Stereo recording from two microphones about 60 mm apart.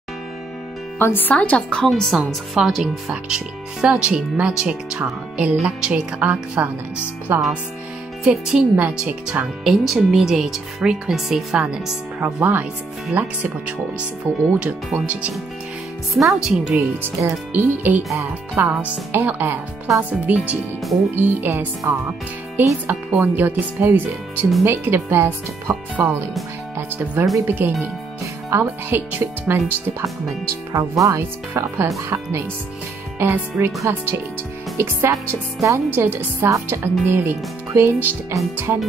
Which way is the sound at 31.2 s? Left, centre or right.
Right.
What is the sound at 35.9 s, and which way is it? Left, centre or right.
Speech, right.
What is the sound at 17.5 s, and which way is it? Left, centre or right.
Speech, right.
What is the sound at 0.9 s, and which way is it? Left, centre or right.
Speech, left.